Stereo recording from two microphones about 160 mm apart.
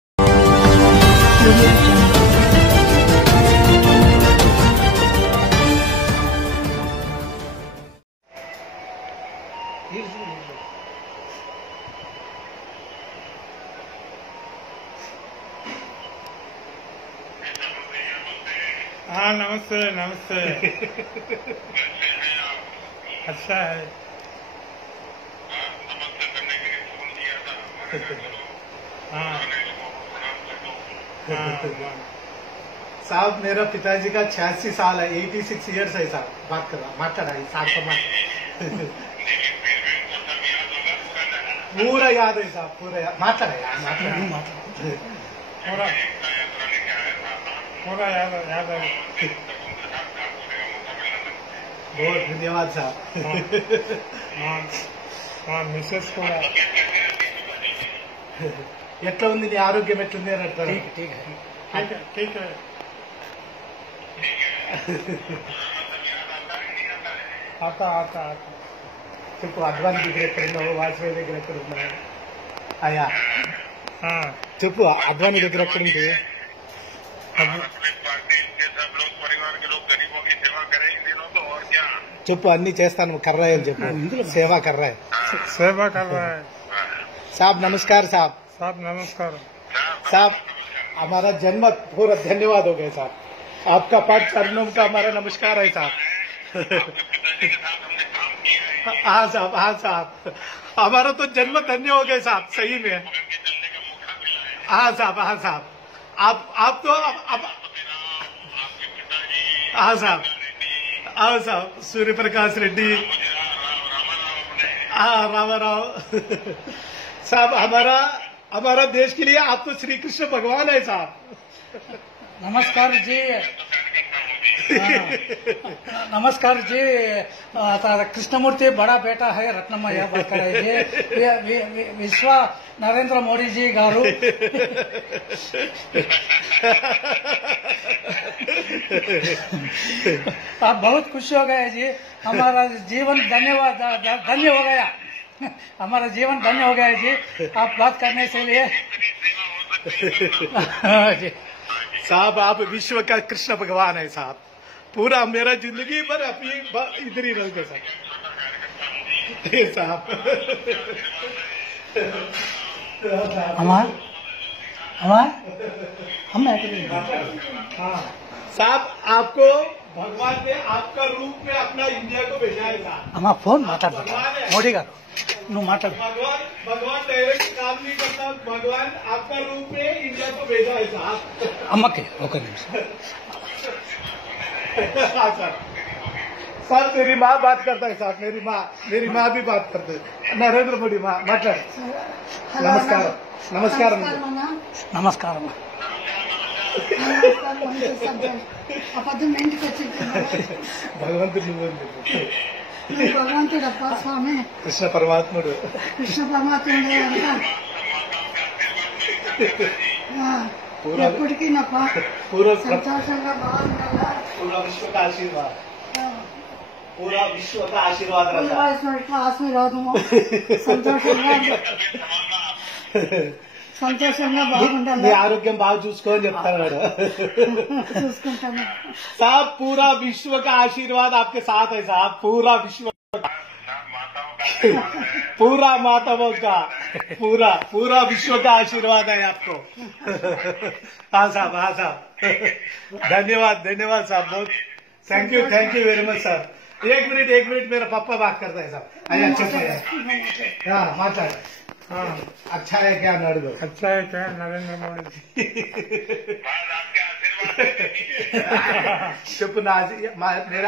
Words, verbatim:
हाँ नमस्ते नमस्ते। अच्छा है। नमस्ते करने के लिए फोन किया था। हाँ हाँ साहब मेरा पिताजी का छियासी साल है, एटी सिक्स ईयर्स है साहब। बात कर रहा मास्टर है साहब का बात पूरा याद है साहब, पूरा याद मास्टर है यार मास्टर पूरा पूरा याद याद है। बहुत धन्यवाद साहब। हाँ मिसेस కూడా ఎట్లా ఉంది నీ ఆరోగ్యం ఎట్లుంది అని అంటారు। ठीक है आता आता आता చెప్పు అడ్వాన్స్ దగ్గర ఎక్కడ ఉన్నావు, వాజ్పేయి దగ్గర ఎక్కడ ఉన్నావు అయ్యా చెప్పు అడ్వానీ దగ్గర ఎక్కడ ఉంది। చెప్పు అన్ని చేస్తాను కర్రాయ్ అని చెప్పు సేవా కర్రాయ్ సేవా కర్రాయ్। साहब नमस्कार साहब। साहब नमस्कार साहब। हमारा जन्म पूरा धन्यवाद हो गए साहब, आपका पाठ चरणों का हमारा नमस्कार है साहब। हाँ साहब हाँ साहब हमारा तो जन्म धन्य हो गए साहब सही में। हाँ साहब हाँ साहब आप आप तो अब हाँ साहब हाँ साहब सूर्य प्रकाश रेड्डी हाँ रामाराव साहब हमारा हमारा देश के लिए आप तो श्री कृष्ण भगवान है साहब। नमस्कार जी नमस्कार जी। कृष्णमूर्ति बड़ा बेटा है रत्नमయ్య बरकर विश्व नरेंद्र मोदी जी गारू आप बहुत खुश हो गए जी। हमारा जीवन धन्यवाद धन्य हो गया, हमारा जीवन धन्य हो गया जी आप बात करने से लिए। साहब आप विश्व का कृष्ण भगवान है साहब, पूरा मेरा जिंदगी पर अपनी इधर ही रहोगे साहब। हमार हमार हम हाँ साहब आपको भगवान ने आपका रूप में अपना इंडिया को भेजा है साहब। हमारा फोन माता मोदी का नो माता भगवान भगवान डायरेक्ट काम नहीं करता, भगवान आपका रूप में इंडिया को भेजा है साहब। अम्मा के ओके हाँ सर सर मेरी माँ बात करता है साहब, मेरी माँ मेरी माँ भी बात करते है नरेंद्र मोदी माँ माता। नमस्कार नमस्कार नमस्कार భగవంతుడు భగవంతుడప్ప స్వామి కృష్ణ పరమాత్ముడు కృష్ణ పరమాత్ముడు ఎప్పటికీ నప్ప పూరా సంతోషంగా బాగుండాలా, పూరా విశ్వ का आशीर्वाद पूरा विश्व का आशीर्वाद ఆశీర్వాదము సంతోషంగా సంతోషంగా బాగుండాలి, మీ ఆరోగ్యం బాగా చూసుకోని చెప్తాను చూసుకుంటాను साहब। पूरा विश्व का आशीर्वाद आपके साथ है साहब, पूरा विश्व पूरा माताओं का पूरा पूरा विश्व का आशीर्वाद है आपको। हाँ साहब हाँ साहब धन्यवाद धन्यवाद साहब, बहुत thank you thank you very much साहब। एक मिनट एक मिनट मेरा पापा बात करता है साहब। अरे अच्छा हाँ माता हाँ अच्छा है क्या नरेंद्र अच्छा है क्या नरेंद्र मोदी చెప్పు నా मेरा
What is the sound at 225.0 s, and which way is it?
Speech, 25° right (ahead or behind).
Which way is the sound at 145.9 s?
15° left (ahead or behind).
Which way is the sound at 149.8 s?
5° right (ahead or behind).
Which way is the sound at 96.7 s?
15° right (ahead or behind).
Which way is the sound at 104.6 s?
Centre (ahead or behind).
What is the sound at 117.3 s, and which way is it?
Speech, 15° left (ahead or behind).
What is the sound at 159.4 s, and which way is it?
Speech, 70° right (ahead or behind).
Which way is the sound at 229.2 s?
35° right (ahead or behind).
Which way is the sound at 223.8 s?
50° right (ahead or behind).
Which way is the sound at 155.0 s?
Centre (ahead or behind).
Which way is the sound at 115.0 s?
Centre (ahead or behind).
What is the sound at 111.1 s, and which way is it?
A man's voice, centre (ahead or behind).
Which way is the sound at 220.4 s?
20° right (ahead or behind).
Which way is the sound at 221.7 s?
55° right (ahead or behind).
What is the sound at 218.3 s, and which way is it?
Speech, centre (ahead or behind).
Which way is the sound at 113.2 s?
15° left (ahead or behind).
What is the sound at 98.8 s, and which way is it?
A woman's voice, 20° right (ahead or behind).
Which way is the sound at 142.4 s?
20° left (ahead or behind).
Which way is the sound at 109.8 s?
Centre (ahead or behind).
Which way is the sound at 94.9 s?
30° right (ahead or behind).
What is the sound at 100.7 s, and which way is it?
A man's voice, 5° left (ahead or behind).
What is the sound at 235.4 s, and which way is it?
A man's voice, 30° right (ahead or behind).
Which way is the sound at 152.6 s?
15° right (ahead or behind).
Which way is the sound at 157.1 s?
70° right (ahead or behind).